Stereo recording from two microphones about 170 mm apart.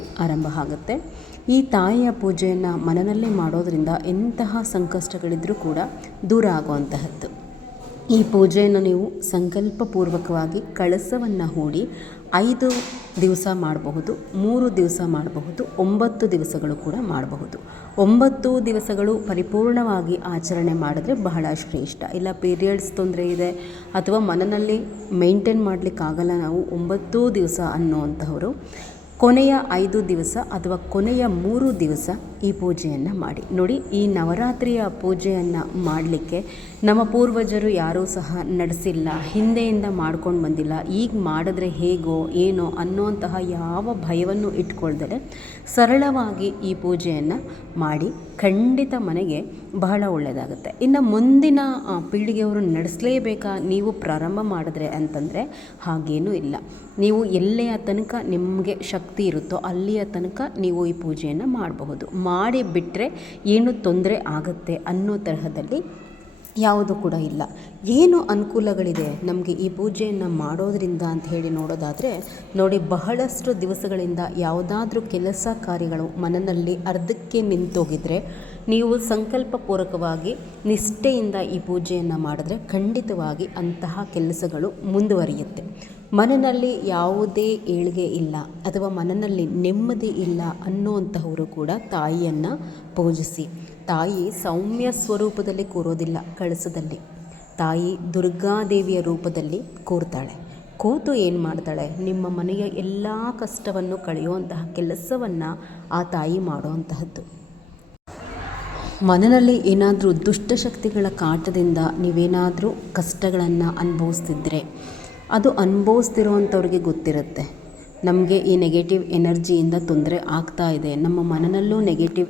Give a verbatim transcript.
ಆರಂಭ ಆಗುತ್ತೆ. ಈ ತಾಯಿಯ ಪೂಜೆಯನ್ನು ಮನೆಯಲ್ಲೇ ಮಾಡೋದರಿಂದ ಎಂತಹ ಸಂಕಷ್ಟಗಳಿದ್ರೂ ಕೂಡ ದೂರ ಆಗುವಂತಹದ್ದು. ಈ ಪೂಜೆಯನ್ನು ನೀವು ಸಂಕಲ್ಪಪೂರ್ವಕವಾಗಿ ಕಳಸವನ್ನು ಹೂಡಿ ಐದು ದಿವಸ ಮಾಡಬಹುದು, ಮೂರು ದಿವಸ ಮಾಡಬಹುದು, ಒಂಬತ್ತು ದಿವಸಗಳು ಕೂಡ ಮಾಡಬಹುದು. ಒಂಬತ್ತು ದಿವಸಗಳು ಪರಿಪೂರ್ಣವಾಗಿ ಆಚರಣೆ ಮಾಡಿದ್ರೆ ಬಹಳ ಶ್ರೇಷ್ಠ. ಇಲ್ಲ ಪೀರಿಯಡ್ಸ್ ತೊಂದರೆ ಇದೆ ಅಥವಾ ಮನೆಯಲ್ಲಿ ಮೇಂಟೈನ್ ಮಾಡಲಿಕ್ಕಾಗಲ್ಲ ನಾವು ಒಂಬತ್ತು ದಿವಸ ಅನ್ನುವಂಥವರು ಕೊನೆಯ ಐದು ದಿವಸ ಅಥವಾ ಕೊನೆಯ ಮೂರು ದಿವಸ ಈ ಪೂಜೆಯನ್ನು ಮಾಡಿ ನೋಡಿ. ಈ ನವರಾತ್ರಿಯ ಪೂಜೆಯನ್ನು ಮಾಡಲಿಕ್ಕೆ ನಮ್ಮ ಪೂರ್ವಜರು ಯಾರೂ ಸಹ ನಡೆಸಿಲ್ಲ, ಹಿಂದೆಯಿಂದ ಮಾಡ್ಕೊಂಡು ಬಂದಿಲ್ಲ. ಈಗ ಮಾಡಿದ್ರೆ ಹೇಗೋ ಏನೋ ಅನ್ನೋಂತಹ ಯಾವ ಭಯವನ್ನು ಇಟ್ಕೊಳ್ದಲೆ ಸರಳವಾಗಿ ಈ ಪೂಜೆಯನ್ನು ಮಾಡಿ ಖಂಡಿತ ಮನೆಗೆ ಬಹಳ ಒಳ್ಳೆಯದಾಗುತ್ತೆ. ಇನ್ನು ಮುಂದಿನ ಪೀಳಿಗೆಯವರು ನಡೆಸಲೇಬೇಕಾ ನೀವು ಪ್ರಾರಂಭ ಮಾಡಿದ್ರೆ ಅಂತಂದರೆ ಹಾಗೇನೂ ಇಲ್ಲ. ನೀವು ಎಲ್ಲಿಯ ತನಕ ನಿಮಗೆ ಶಕ್ತಿ ಇರುತ್ತೋ ಅಲ್ಲಿಯ ತನಕ ನೀವು ಈ ಪೂಜೆಯನ್ನು ಮಾಡಬಹುದು. ಮಾಡಿ ಬಿಟ್ಟರೆ ಏನು ತೊಂದರೆ ಆಗುತ್ತೆ ಅನ್ನೋ ತರಹದಲ್ಲಿ ಯಾವುದೂ ಕೂಡ ಇಲ್ಲ. ಏನು ಅನುಕೂಲಗಳಿದೆ ನಮಗೆ ಈ ಪೂಜೆಯನ್ನು ಮಾಡೋದರಿಂದ ಅಂತ ಹೇಳಿ ನೋಡೋದಾದರೆ ನೋಡಿ, ಬಹಳಷ್ಟು ದಿವಸಗಳಿಂದ ಯಾವುದಾದ್ರೂ ಕೆಲಸ ಕಾರ್ಯಗಳು ಮನೆಯಲ್ಲಿ ಅರ್ಧಕ್ಕೆ ನಿಂತೋಗಿದ್ರೆ ನೀವು ಸಂಕಲ್ಪಪೂರ್ವಕವಾಗಿ ನಿಷ್ಠೆಯಿಂದ ಈ ಪೂಜೆಯನ್ನು ಮಾಡಿದ್ರೆ ಖಂಡಿತವಾಗಿ ಅಂತಹ ಕೆಲಸಗಳು ಮುಂದುವರಿಯುತ್ತೆ. ಮನೆಯಲ್ಲಿ ಯಾವುದೇ ಏಳಿಗೆ ಇಲ್ಲ ಅಥವಾ ಮನೆಯಲ್ಲಿ ನೆಮ್ಮದಿ ಇಲ್ಲ ಅನ್ನುವಂತಹವರು ಕೂಡ ತಾಯಿಯನ್ನು ಪೂಜಿಸಿ. ತಾಯಿ ಸೌಮ್ಯ ಸ್ವರೂಪದಲ್ಲಿ ಕೂರೋದಿಲ್ಲ, ಕಳಸದಲ್ಲಿ ತಾಯಿ ದುರ್ಗಾದೇವಿಯ ರೂಪದಲ್ಲಿ ಕೂರ್ತಾಳೆ. ಕೂತು ಏನು ಮಾಡ್ತಾಳೆ, ನಿಮ್ಮ ಮನೆಯ ಎಲ್ಲ ಕಷ್ಟವನ್ನು ಕಳೆಯುವಂತಹ ಕೆಲಸವನ್ನು ಆ ತಾಯಿ ಮಾಡುವಂತಹದ್ದು. ಮನೆಯಲ್ಲಿ ಏನಾದರೂ ದುಷ್ಟಶಕ್ತಿಗಳ ಕಾಟದಿಂದ ನೀವೇನಾದರೂ ಕಷ್ಟಗಳನ್ನು ಅನುಭವಿಸ್ತಿದ್ರೆ ಅದು ಅನುಭವಿಸ್ತಿರೋವಂಥವ್ರಿಗೆ ಗೊತ್ತಿರುತ್ತೆ. ನಮಗೆ ಈ ನೆಗೆಟಿವ್ ಎನರ್ಜಿಯಿಂದ ತೊಂದರೆ ಆಗ್ತಾ ಇದೆ, ನಮ್ಮ ಮನೆಯಲ್ಲೂ ನೆಗೆಟಿವ್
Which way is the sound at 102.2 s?
5° left (ahead or behind).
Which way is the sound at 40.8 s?
5° left (ahead or behind).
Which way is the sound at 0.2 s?
25° left (ahead or behind).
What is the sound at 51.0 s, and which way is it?
A woman's voice, 20° right (ahead or behind).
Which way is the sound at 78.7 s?
10° left (ahead or behind).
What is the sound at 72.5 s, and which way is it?
A woman's voice, 10° left (ahead or behind).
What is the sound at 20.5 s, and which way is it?
A woman's voice, 20° left (ahead or behind).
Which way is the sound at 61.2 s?
5° left (ahead or behind).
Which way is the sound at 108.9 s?
20° left (ahead or behind).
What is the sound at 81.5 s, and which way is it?
A woman's voice, 10° left (ahead or behind).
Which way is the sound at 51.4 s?
Centre (ahead or behind).